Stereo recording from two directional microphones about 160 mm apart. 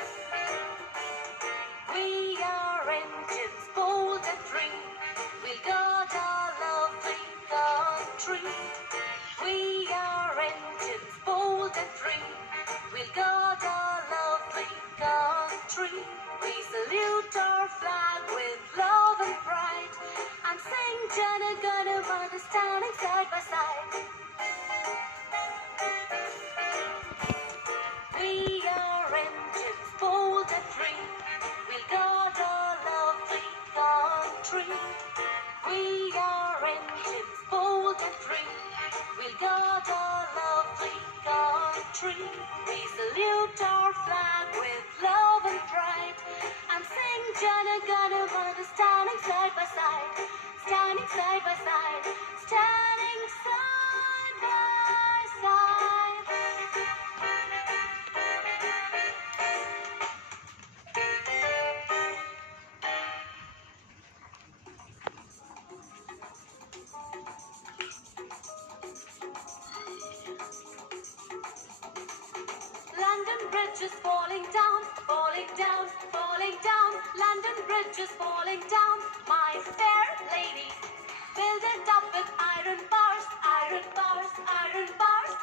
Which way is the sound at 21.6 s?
15° left (ahead or behind).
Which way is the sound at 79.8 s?
45° left (ahead or behind).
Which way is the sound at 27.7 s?
40° left (ahead or behind).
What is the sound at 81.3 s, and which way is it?
Music, 40° left (ahead or behind).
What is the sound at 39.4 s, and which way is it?
Music, 40° left (ahead or behind).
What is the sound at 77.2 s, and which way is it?
Music, 50° left (ahead or behind).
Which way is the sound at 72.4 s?
45° left (ahead or behind).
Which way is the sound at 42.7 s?
40° left (ahead or behind).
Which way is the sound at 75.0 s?
50° left (ahead or behind).